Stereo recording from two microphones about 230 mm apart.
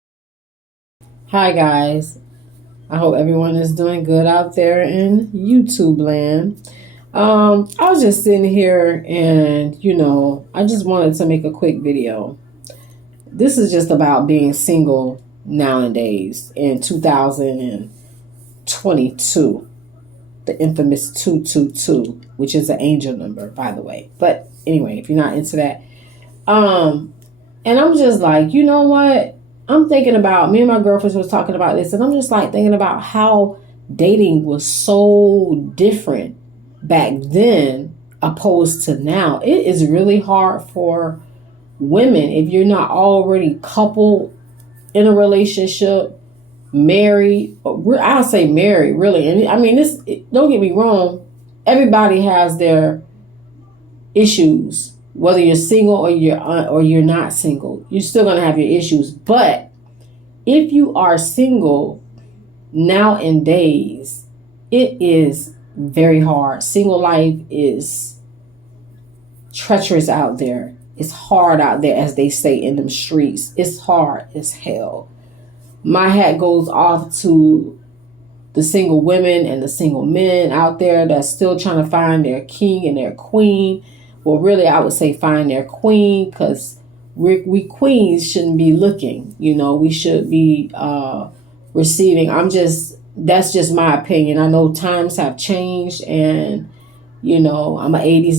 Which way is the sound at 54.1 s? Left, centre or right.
Right.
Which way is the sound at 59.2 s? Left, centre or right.
Right.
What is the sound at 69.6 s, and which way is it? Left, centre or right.
Speech, right.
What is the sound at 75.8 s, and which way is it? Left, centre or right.
Speech, right.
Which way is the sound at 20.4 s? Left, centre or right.
Right.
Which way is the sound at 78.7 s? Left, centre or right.
Right.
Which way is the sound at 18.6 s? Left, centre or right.
Right.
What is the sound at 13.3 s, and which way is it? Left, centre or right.
Speech, right.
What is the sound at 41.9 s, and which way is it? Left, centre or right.
Speech, right.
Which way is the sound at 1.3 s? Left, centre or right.
Right.